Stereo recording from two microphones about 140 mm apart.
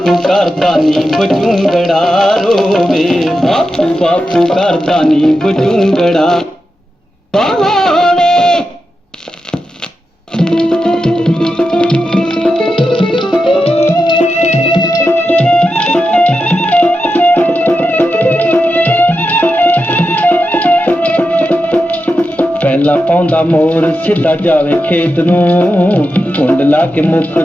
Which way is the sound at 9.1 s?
5° left (ahead or behind).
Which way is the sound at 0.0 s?
Centre (ahead or behind).